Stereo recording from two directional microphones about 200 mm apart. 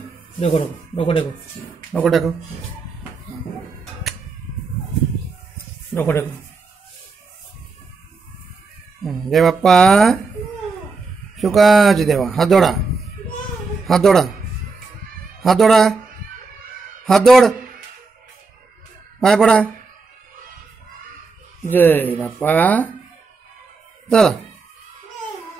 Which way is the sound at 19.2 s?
5° left (ahead or behind).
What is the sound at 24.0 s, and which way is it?
Speech, 5° left (ahead or behind).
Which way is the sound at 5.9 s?
10° left (ahead or behind).